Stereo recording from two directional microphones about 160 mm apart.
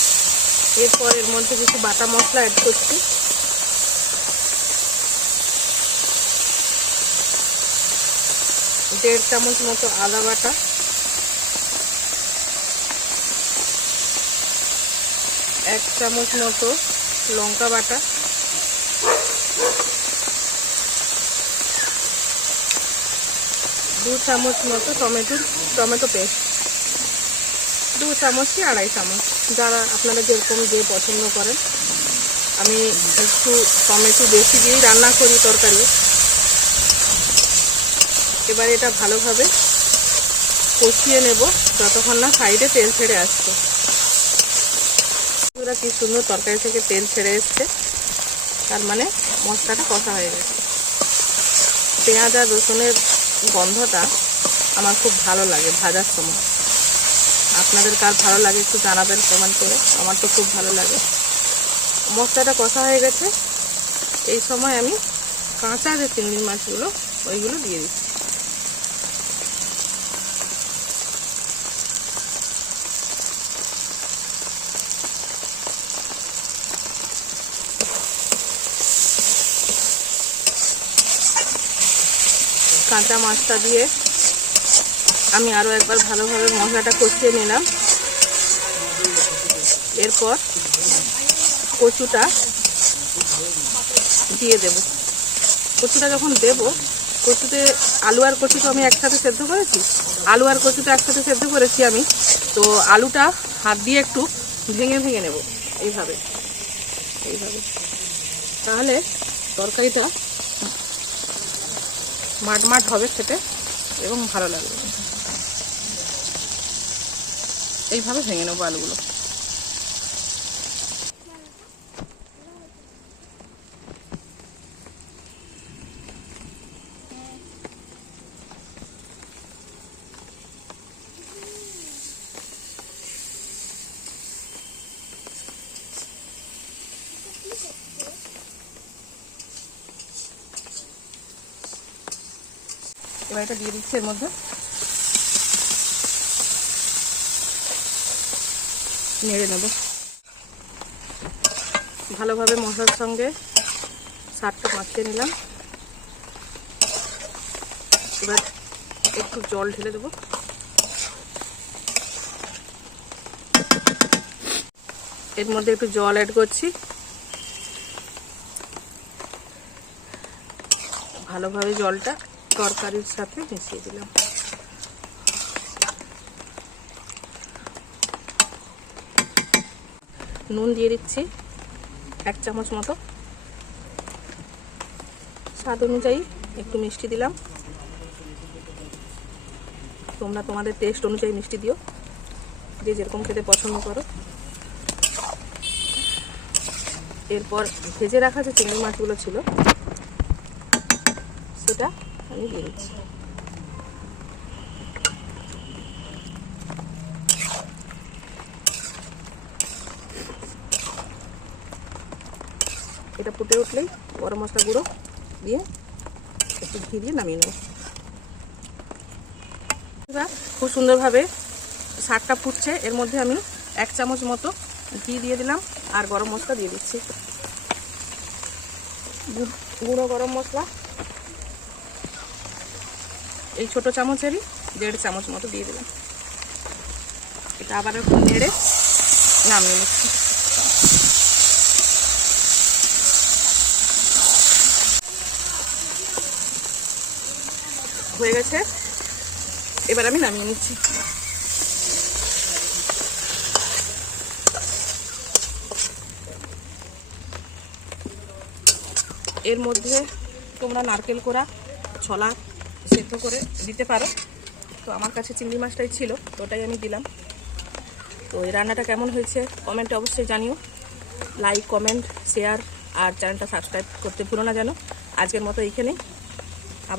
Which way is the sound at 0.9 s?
30° right (ahead or behind).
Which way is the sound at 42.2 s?
Centre (ahead or behind).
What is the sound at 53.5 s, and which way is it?
Speech, 20° right (ahead or behind).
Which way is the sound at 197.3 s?
15° right (ahead or behind).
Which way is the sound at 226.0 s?
20° right (ahead or behind).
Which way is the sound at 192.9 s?
15° right (ahead or behind).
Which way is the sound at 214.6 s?
40° right (ahead or behind).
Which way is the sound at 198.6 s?
35° right (ahead or behind).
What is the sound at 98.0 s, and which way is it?
Speech, 10° right (ahead or behind).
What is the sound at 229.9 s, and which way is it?
Speech, 15° right (ahead or behind).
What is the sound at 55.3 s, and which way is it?
Speech, 10° right (ahead or behind).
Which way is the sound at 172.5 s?
30° right (ahead or behind).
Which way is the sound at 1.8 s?
20° right (ahead or behind).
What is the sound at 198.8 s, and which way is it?
Speech, 15° right (ahead or behind).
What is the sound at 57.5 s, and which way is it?
Speech, 20° right (ahead or behind).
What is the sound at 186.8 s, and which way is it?
Speech, centre (ahead or behind).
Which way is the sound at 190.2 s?
10° right (ahead or behind).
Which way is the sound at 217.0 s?
25° right (ahead or behind).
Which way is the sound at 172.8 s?
15° right (ahead or behind).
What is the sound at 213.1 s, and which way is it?
Speech, 20° right (ahead or behind).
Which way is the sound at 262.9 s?
80° right.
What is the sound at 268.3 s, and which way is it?
Speech, 50° right (ahead or behind).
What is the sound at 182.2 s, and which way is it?
Speech, 10° right (ahead or behind).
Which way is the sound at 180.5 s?
10° right (ahead or behind).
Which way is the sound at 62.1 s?
20° right (ahead or behind).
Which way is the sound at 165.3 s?
5° left (ahead or behind).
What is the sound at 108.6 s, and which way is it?
Speech, 35° right (ahead or behind).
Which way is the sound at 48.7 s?
Centre (ahead or behind).